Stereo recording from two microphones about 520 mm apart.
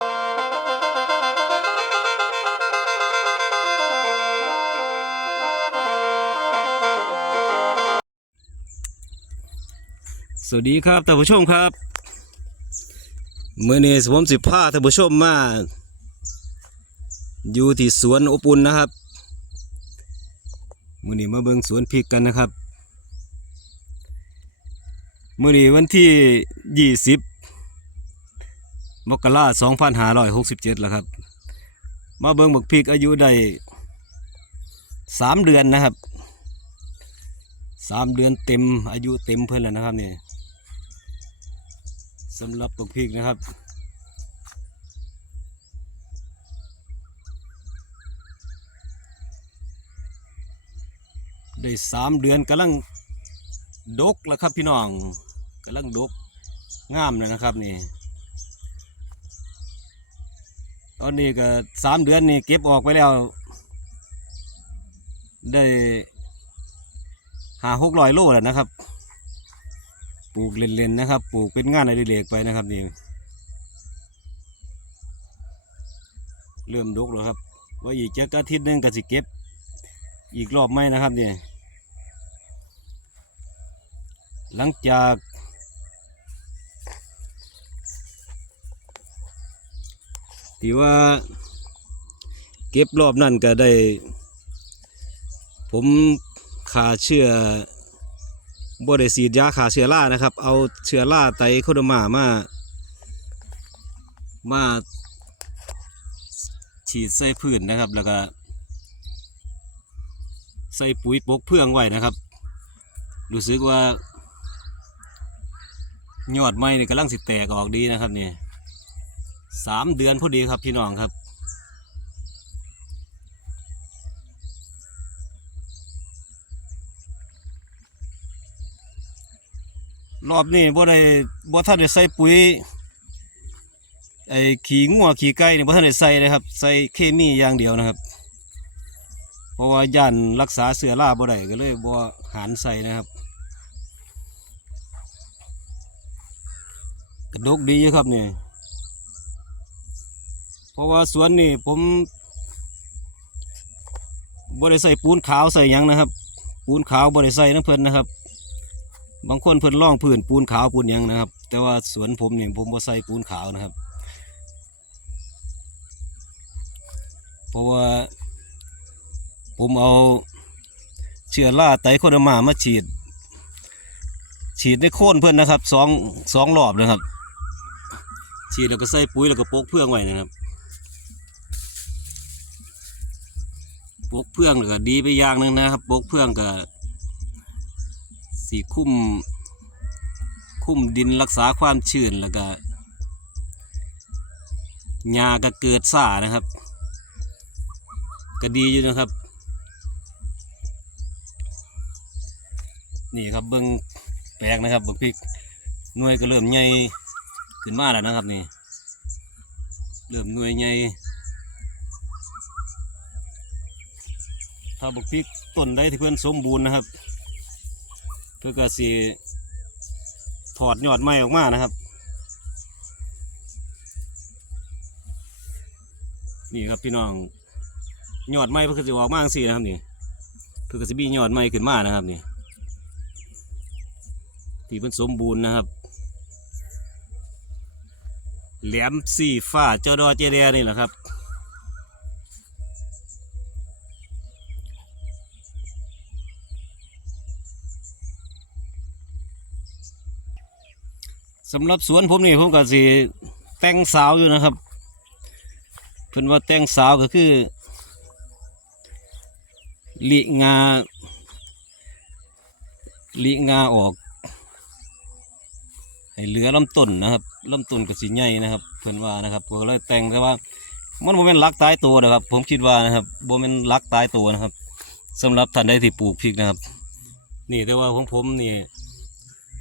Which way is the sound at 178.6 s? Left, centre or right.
Left.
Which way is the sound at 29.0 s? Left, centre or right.
Left.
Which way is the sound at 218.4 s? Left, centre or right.
Left.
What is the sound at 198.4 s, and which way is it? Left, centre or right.
Speech, left.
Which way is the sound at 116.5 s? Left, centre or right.
Left.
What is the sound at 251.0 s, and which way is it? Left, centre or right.
Speech, left.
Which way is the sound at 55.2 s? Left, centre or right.
Left.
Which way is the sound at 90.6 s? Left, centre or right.
Left.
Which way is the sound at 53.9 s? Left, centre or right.
Left.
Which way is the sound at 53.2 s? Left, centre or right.
Left.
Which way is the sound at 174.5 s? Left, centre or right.
Left.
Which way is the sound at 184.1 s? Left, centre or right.
Left.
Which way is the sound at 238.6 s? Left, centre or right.
Left.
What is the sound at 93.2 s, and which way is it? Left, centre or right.
Speech, left.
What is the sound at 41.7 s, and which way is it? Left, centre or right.
Music, left.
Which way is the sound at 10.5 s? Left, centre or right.
Left.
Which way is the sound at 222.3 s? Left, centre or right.
Centre.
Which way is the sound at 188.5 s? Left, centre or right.
Left.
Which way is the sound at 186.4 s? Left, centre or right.
Left.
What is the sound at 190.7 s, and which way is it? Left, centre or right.
Speech, left.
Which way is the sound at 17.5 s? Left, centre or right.
Left.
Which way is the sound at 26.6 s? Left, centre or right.
Left.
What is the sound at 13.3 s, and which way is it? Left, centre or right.
Cricket, left.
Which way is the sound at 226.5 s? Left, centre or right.
Left.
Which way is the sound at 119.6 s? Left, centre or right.
Left.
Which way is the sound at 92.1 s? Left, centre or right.
Left.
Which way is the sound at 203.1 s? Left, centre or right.
Left.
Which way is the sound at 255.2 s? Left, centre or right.
Left.